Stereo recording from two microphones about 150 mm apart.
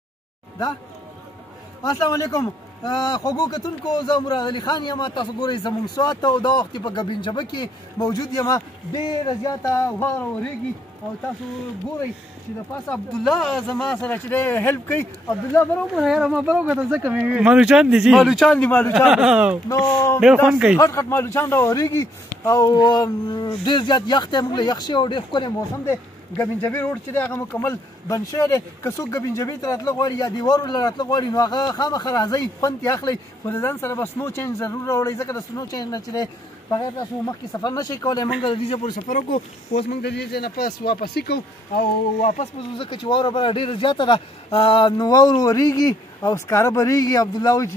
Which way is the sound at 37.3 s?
25° left (ahead or behind).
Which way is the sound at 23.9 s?
30° left (ahead or behind).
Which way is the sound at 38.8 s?
60° left (ahead or behind).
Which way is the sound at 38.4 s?
35° left (ahead or behind).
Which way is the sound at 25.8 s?
15° left (ahead or behind).